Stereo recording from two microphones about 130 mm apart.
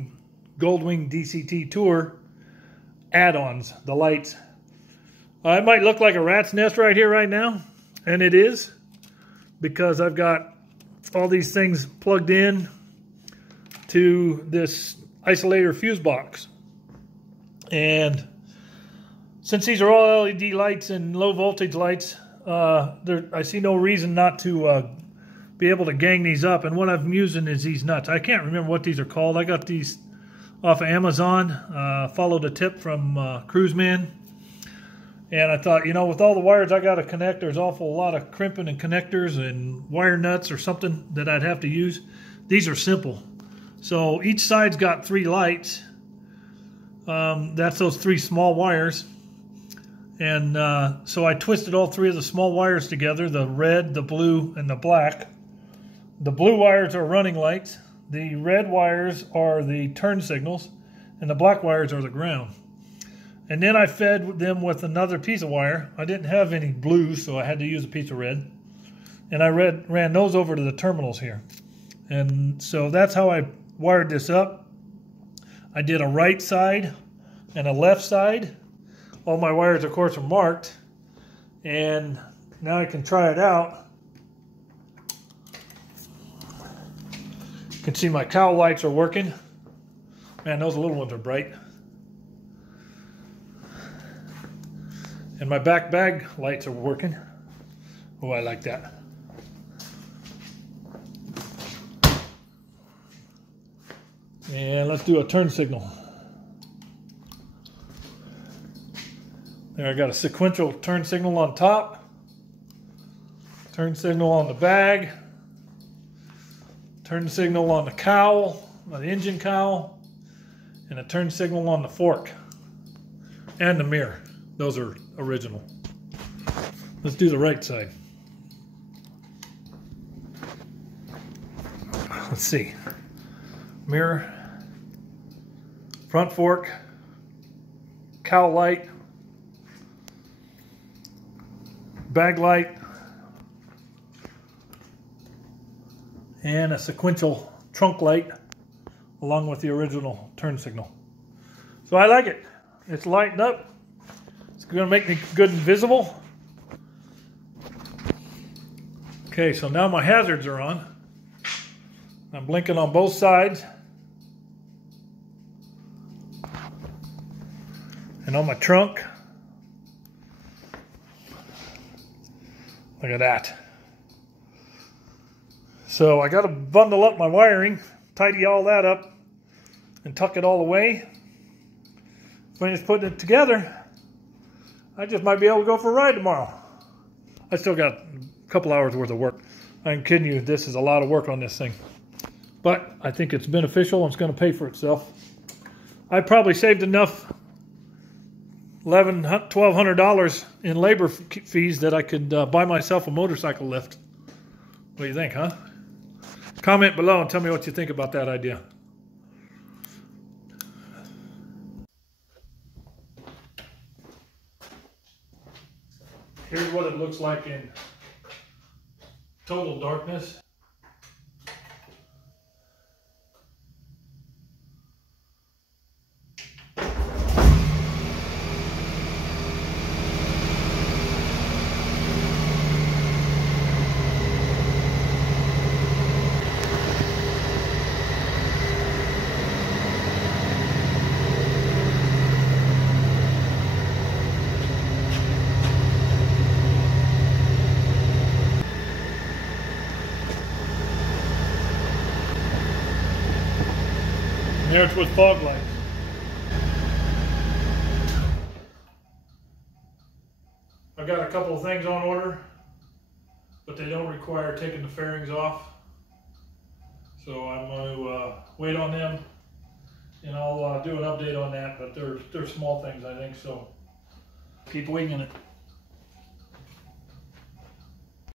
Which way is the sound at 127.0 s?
45° left (ahead or behind).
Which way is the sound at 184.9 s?
15° right (ahead or behind).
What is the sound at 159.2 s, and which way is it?
Speech, 10° left (ahead or behind).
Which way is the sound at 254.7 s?
50° left (ahead or behind).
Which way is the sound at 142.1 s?
5° right (ahead or behind).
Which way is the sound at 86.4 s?
15° right (ahead or behind).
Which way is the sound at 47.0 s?
5° right (ahead or behind).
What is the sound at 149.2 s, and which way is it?
Speech, 20° left (ahead or behind).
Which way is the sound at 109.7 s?
10° right (ahead or behind).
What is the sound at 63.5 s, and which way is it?
Speech, 5° right (ahead or behind).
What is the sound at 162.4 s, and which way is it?
Speech, centre (ahead or behind).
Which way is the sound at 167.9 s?
20° right (ahead or behind).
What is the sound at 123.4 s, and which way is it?
Speech, centre (ahead or behind).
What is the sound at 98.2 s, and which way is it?
Speech, 5° right (ahead or behind).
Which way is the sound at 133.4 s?
10° right (ahead or behind).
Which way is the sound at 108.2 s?
25° right (ahead or behind).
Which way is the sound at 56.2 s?
10° left (ahead or behind).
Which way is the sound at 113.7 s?
Centre (ahead or behind).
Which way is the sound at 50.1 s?
5° right (ahead or behind).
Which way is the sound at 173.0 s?
35° right (ahead or behind).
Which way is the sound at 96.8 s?
20° right (ahead or behind).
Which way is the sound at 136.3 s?
10° right (ahead or behind).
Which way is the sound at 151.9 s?
15° right (ahead or behind).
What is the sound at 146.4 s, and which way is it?
Speech, 30° left (ahead or behind).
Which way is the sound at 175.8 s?
20° right (ahead or behind).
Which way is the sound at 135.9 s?
10° right (ahead or behind).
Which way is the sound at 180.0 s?
15° right (ahead or behind).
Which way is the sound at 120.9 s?
5° right (ahead or behind).